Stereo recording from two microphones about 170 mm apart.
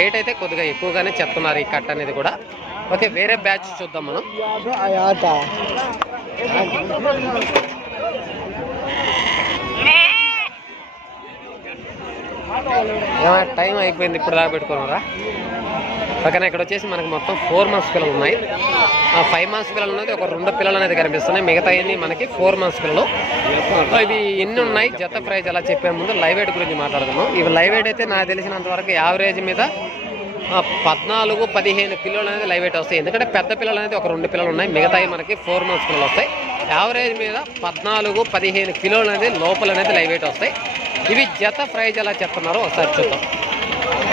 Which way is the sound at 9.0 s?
70° left (ahead or behind).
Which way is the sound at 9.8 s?
5° left (ahead or behind).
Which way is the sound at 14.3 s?
Centre (ahead or behind).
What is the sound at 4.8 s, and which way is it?
Speech, 30° right (ahead or behind).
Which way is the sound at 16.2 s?
Centre (ahead or behind).